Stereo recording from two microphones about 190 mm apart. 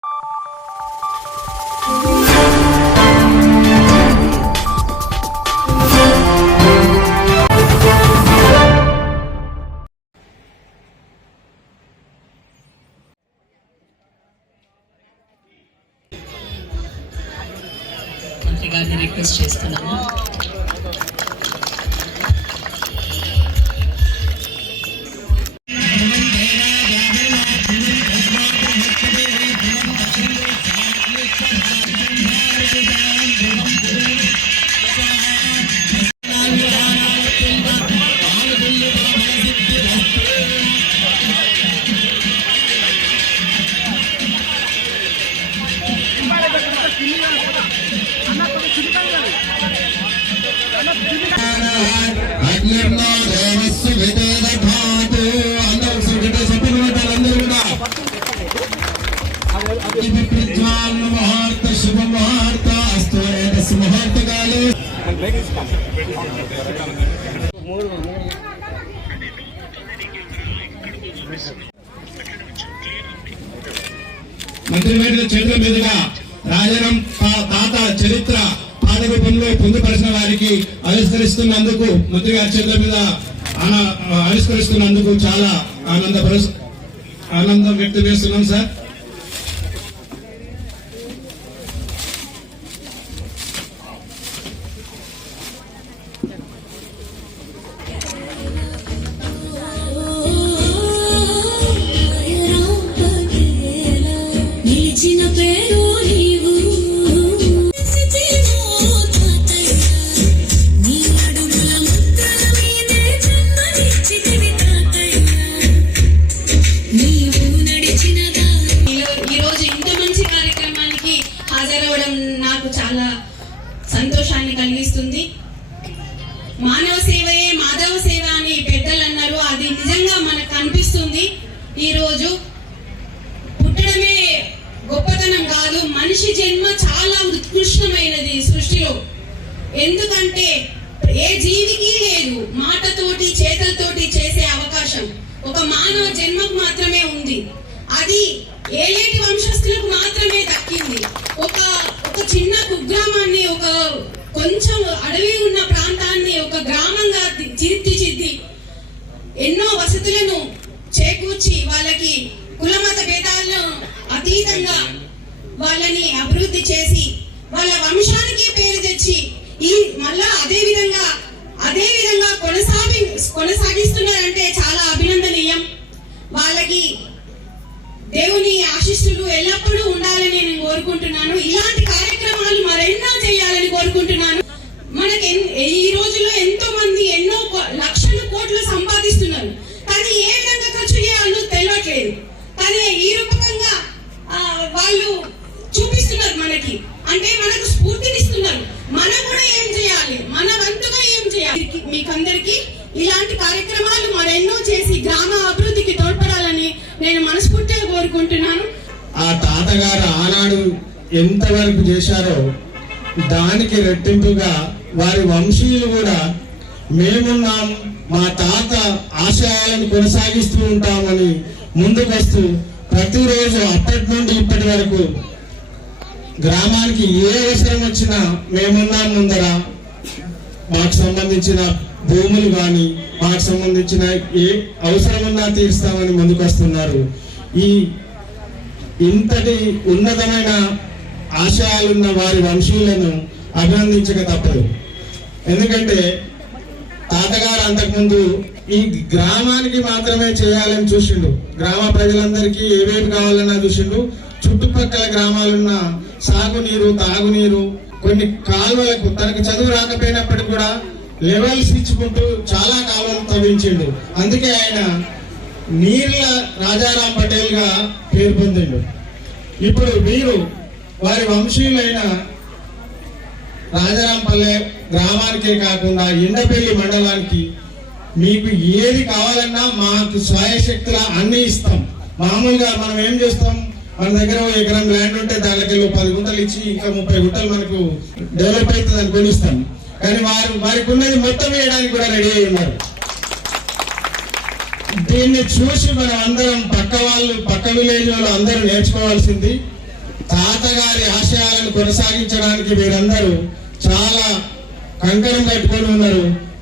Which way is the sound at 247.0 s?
50° left (ahead or behind).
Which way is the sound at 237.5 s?
55° left (ahead or behind).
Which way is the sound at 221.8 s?
55° left (ahead or behind).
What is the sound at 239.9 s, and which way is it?
A man's voice, 55° left (ahead or behind).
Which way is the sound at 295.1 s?
50° left (ahead or behind).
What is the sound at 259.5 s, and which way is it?
A man's voice, 65° left (ahead or behind).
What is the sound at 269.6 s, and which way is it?
A man's voice, 55° left (ahead or behind).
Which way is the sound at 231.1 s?
50° left (ahead or behind).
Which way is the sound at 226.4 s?
55° left (ahead or behind).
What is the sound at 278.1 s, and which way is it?
A man's voice, 55° left (ahead or behind).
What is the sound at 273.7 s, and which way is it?
A man's voice, 55° left (ahead or behind).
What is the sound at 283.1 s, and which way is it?
A man's voice, 55° left (ahead or behind).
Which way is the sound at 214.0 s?
55° left (ahead or behind).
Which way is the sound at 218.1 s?
55° left (ahead or behind).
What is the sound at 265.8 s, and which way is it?
A man's voice, 55° left (ahead or behind).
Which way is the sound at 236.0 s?
50° left (ahead or behind).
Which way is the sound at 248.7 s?
65° left (ahead or behind).